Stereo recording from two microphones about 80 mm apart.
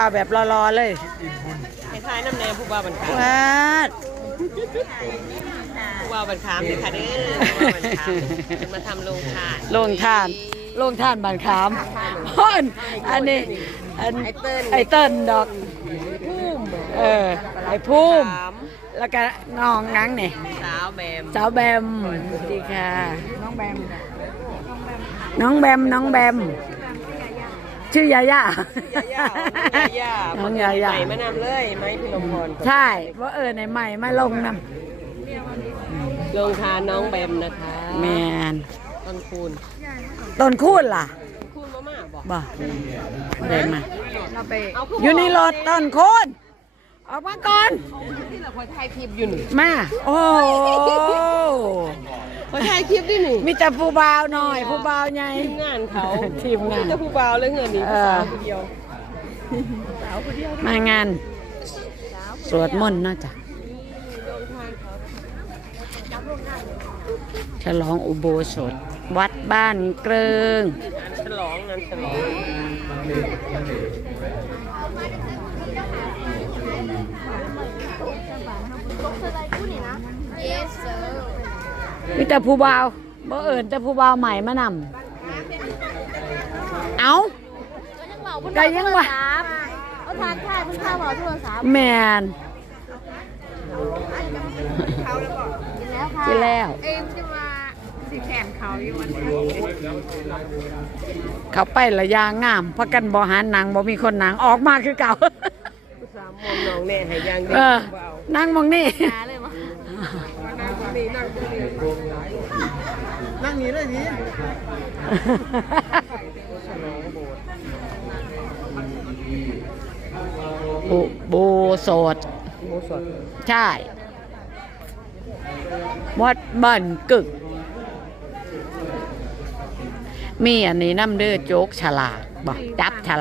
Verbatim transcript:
แบบรอๆเลยให้ทายน้ำแนมผู้บ่าวบันขามว้าผู้บ่าวบันขามเลยค่ะเด้อผู้บ่าวบันขามมาทำโรงทานโรงทานโรงทานบันขามพ่อนอันนี้อันไอเติ้ลดอกเออไอพุ่มแล้วก็น้องงั้งเนี่ยสาวแบมสาวแบมสวัสดีค่ะน้องแบมน้องแบมน้องแบมชื่อยาย่าน้องยาย่าใหม่มานำเลยไม้พิรมพรใช่ว่าเออในใหม่มาลงนำลงทานน้องแบมนะคะแมนต้นคูณต้นคูณล่ะคูณมามากบอกบอกเดินมาอยู่ในรถต้นคูณออกมาก่อนที่เราคนถ่ายคลิปอยู่นี่มาโอ้คนถ่ายคลิปดิหนิมีแต่ผู้บ่าวหน่อยผู้บ่าวใหญ่ทีมงานเขาทีมงานมีแต่ผู้บ่าวเลยเงินนี่สาวคนเดียวสาวคนเดียวมางานสวดมนต์น่าจะฉลองอุโบสถวัดบ้านเกริงฉลองงานฉลองมีแต่ผู้บ่าวบ่เอิญแต่ผู้บ่าวใหม่มานำเอาก็ยังว่าเอาทานท่าคุณข้าวหมอโทรศัพท์แมนกินแล้วเอ็มจะมาสีแขนเขาอยู่วันนี้เขาไประยางงามพักกันบ่หานางบ่มีคนนางออกมาคือเก่าสามมองน้องแน่ให้ยางดีนั่งมองนี่นั่งนี้เลยทีโบสดใช่วัดบ้านกึกมีอันนี้น้ำเด้อโจ๊กฉลากบอกจับฉลาก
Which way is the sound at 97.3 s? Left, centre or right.
Left.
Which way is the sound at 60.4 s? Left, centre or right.
Centre.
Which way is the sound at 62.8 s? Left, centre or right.
Left.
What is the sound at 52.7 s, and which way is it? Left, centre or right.
Speech, left.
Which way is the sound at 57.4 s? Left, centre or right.
Left.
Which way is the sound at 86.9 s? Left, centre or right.
Left.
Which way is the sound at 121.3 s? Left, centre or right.
Centre.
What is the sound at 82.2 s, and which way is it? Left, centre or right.
Speech, centre.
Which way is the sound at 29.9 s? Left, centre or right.
Left.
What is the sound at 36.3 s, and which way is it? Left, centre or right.
Speech, left.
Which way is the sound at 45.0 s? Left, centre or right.
Left.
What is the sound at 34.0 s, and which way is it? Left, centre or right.
A woman's voice, left.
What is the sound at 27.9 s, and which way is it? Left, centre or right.
A woman's voice, left.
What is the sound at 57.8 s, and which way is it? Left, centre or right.
Speech, left.